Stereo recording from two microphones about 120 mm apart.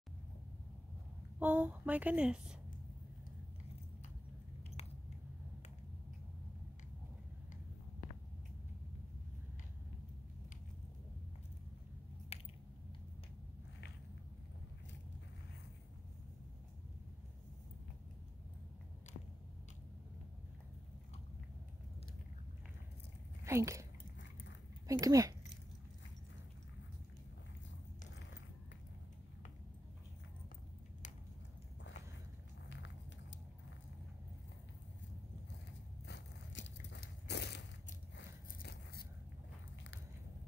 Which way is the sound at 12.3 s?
60° left (ahead or behind).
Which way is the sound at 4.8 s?
65° left (ahead or behind).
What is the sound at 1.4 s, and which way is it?
A woman's voice, 15° right (ahead or behind).